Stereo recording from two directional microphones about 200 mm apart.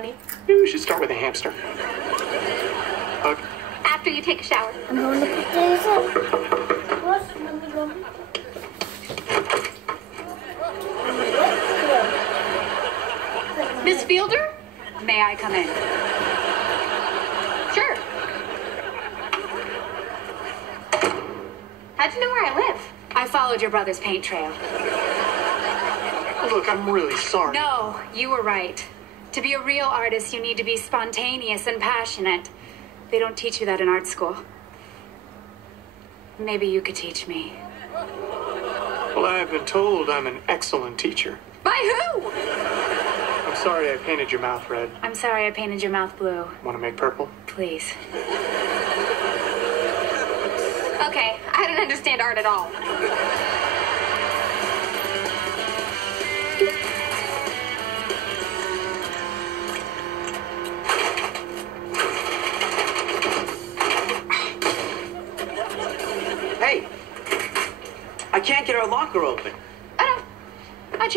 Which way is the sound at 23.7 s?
Centre (ahead or behind).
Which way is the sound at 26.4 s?
Centre (ahead or behind).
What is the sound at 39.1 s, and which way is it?
Speech, centre (ahead or behind).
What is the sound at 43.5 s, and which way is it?
Speech, centre (ahead or behind).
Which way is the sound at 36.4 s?
Centre (ahead or behind).